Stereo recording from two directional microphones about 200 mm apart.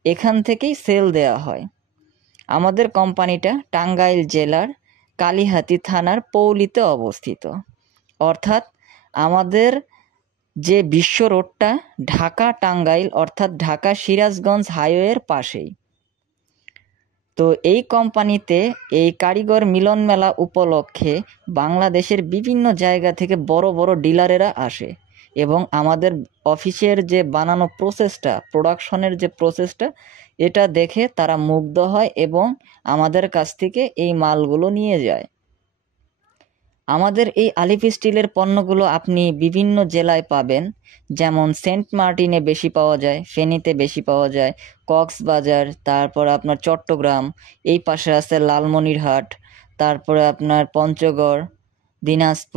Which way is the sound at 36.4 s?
40° right (ahead or behind).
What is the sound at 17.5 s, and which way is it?
Speech, 40° right (ahead or behind).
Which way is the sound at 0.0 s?
40° right (ahead or behind).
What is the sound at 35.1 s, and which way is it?
Speech, 40° right (ahead or behind).